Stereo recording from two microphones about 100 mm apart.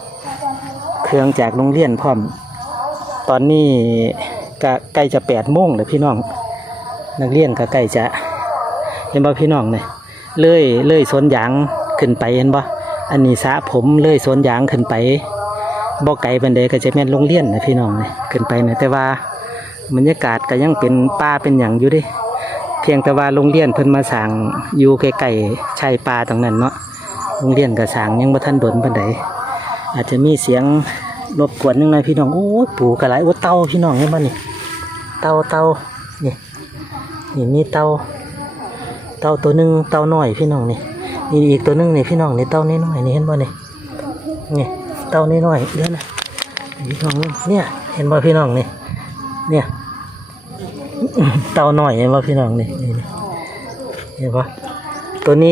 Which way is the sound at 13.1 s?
35° right (ahead or behind).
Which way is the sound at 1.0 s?
30° right (ahead or behind).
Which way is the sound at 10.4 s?
35° right (ahead or behind).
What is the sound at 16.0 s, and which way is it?
Speech, 35° right (ahead or behind).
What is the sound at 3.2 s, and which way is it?
Speech, 30° right (ahead or behind).